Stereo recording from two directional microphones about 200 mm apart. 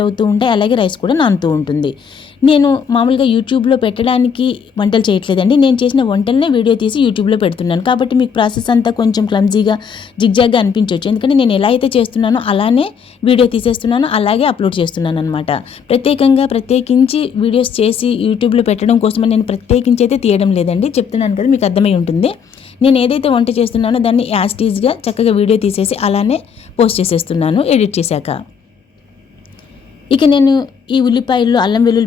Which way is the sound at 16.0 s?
30° left (ahead or behind).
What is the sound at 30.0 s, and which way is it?
A woman's voice, 25° left (ahead or behind).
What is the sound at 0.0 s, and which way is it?
Speech, 25° left (ahead or behind).